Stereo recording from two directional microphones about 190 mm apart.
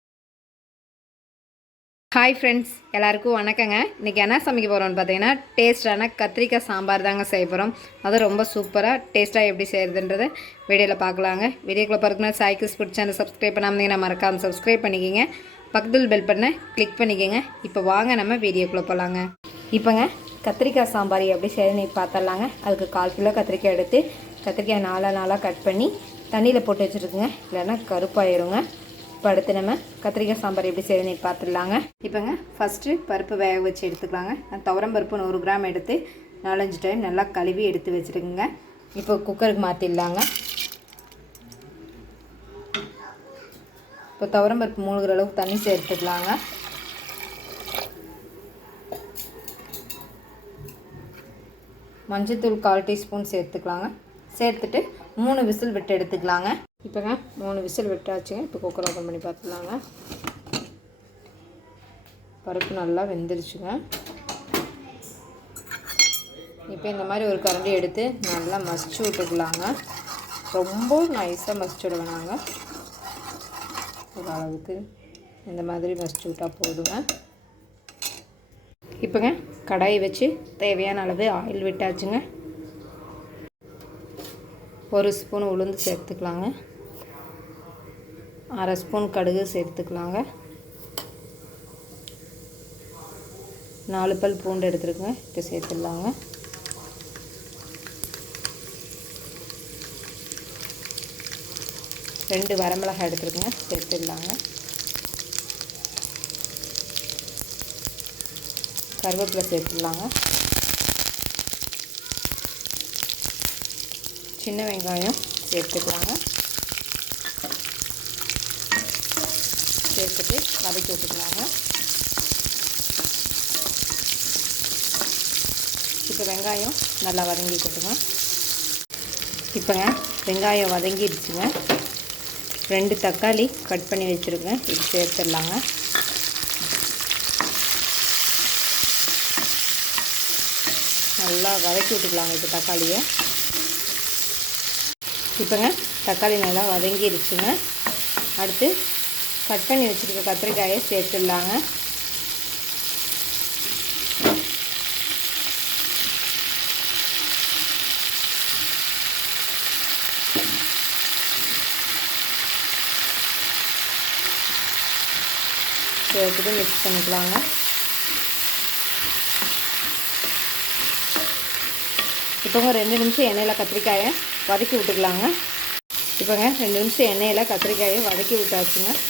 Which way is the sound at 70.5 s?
Centre (ahead or behind).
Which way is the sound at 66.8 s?
Centre (ahead or behind).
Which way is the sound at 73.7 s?
5° right (ahead or behind).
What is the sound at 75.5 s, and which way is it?
A woman's voice, centre (ahead or behind).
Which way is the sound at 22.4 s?
5° left (ahead or behind).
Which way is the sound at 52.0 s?
10° left (ahead or behind).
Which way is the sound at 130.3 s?
Centre (ahead or behind).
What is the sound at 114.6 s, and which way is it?
Speech, centre (ahead or behind).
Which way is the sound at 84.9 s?
Centre (ahead or behind).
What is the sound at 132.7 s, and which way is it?
Speech, centre (ahead or behind).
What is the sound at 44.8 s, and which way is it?
A woman's voice, 5° left (ahead or behind).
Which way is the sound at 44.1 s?
5° left (ahead or behind).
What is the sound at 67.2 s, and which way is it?
A woman's voice, centre (ahead or behind).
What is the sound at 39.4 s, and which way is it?
A woman's voice, 5° left (ahead or behind).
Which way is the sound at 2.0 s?
Centre (ahead or behind).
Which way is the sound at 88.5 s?
5° left (ahead or behind).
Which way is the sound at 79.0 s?
Centre (ahead or behind).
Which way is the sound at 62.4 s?
Centre (ahead or behind).